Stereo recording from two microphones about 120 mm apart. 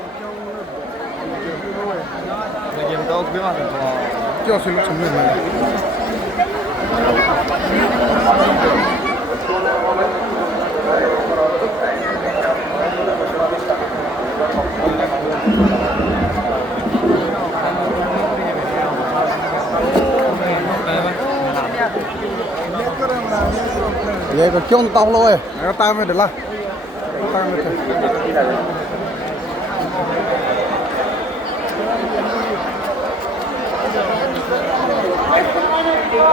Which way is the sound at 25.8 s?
20° left (ahead or behind).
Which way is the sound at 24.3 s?
35° right (ahead or behind).